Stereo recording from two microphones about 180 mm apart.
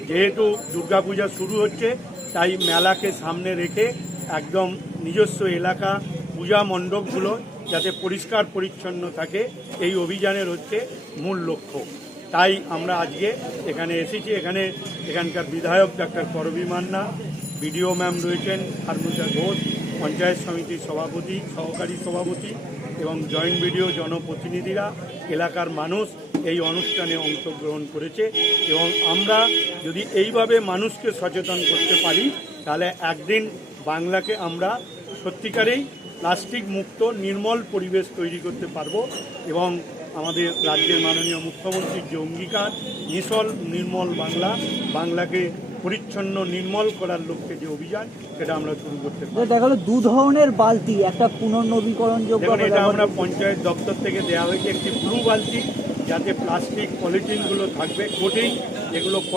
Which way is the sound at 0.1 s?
5° left (ahead or behind).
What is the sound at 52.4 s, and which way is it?
Speech, 5° left (ahead or behind).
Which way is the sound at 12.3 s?
5° left (ahead or behind).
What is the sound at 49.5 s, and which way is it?
Speech, 25° right (ahead or behind).